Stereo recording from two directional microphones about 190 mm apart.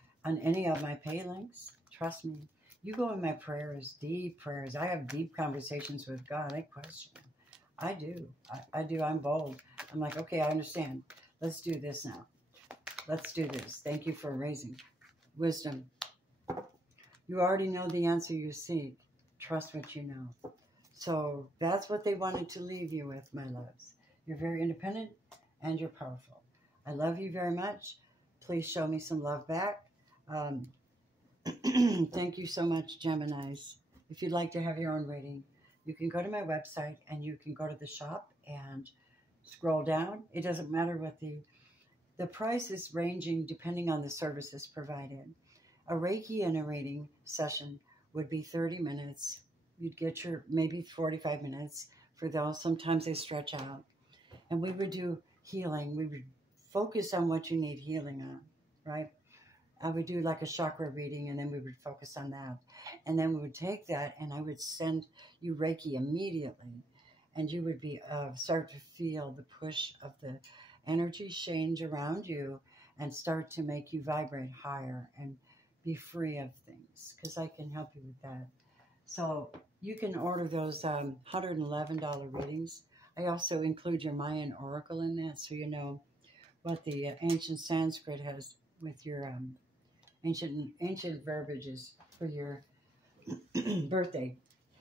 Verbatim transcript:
on any of my pay links. Trust me. You go in my prayers, deep prayers. I have deep conversations with God. I question him. I do. I, I do. I'm bold. I'm like, okay, I understand. Let's do this now. Let's do this. Thank you for raising wisdom. You already know the answer you seek. Trust what you know. So that's what they wanted to leave you with, my loves. You're very independent and you're powerful. I love you very much. Please show me some love back. Um, thank you so much, Geminis. If you'd like to have your own reading, you can go to my website and you can go to the shop and scroll down. It doesn't matter what the, the price is ranging depending on the services provided. A Reiki and a reading session would be thirty minutes. You'd get your maybe forty-five minutes for those. Sometimes they stretch out. And we would do healing. We would focus on what you need healing on, right? I would do like a chakra reading, and then we would focus on that. And then we would take that, and I would send you Reiki immediately. And you would be uh, start to feel the push of the energy change around you and start to make you vibrate higher and be free of things, because I can help you with that. So you can order those um, one hundred eleven dollar readings. I also include your Mayan Oracle in that, so you know what the uh, ancient Sanskrit has with your um, ancient ancient verbiages for your birthday.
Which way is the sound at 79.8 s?
10° right (ahead or behind).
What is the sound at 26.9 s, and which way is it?
Speech, 15° right (ahead or behind).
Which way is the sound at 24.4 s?
10° right (ahead or behind).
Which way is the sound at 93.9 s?
30° right (ahead or behind).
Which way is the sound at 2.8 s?
10° right (ahead or behind).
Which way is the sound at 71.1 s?
25° right (ahead or behind).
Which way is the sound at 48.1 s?
20° right (ahead or behind).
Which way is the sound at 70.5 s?
25° right (ahead or behind).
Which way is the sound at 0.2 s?
10° right (ahead or behind).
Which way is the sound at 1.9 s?
10° right (ahead or behind).